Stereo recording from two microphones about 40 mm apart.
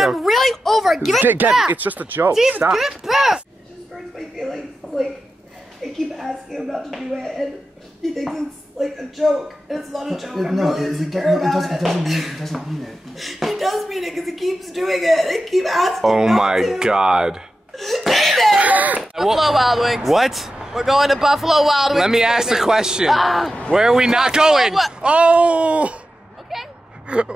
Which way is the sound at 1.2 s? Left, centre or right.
Right.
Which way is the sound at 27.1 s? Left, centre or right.
Right.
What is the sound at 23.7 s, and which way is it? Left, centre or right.
A man's voice, centre.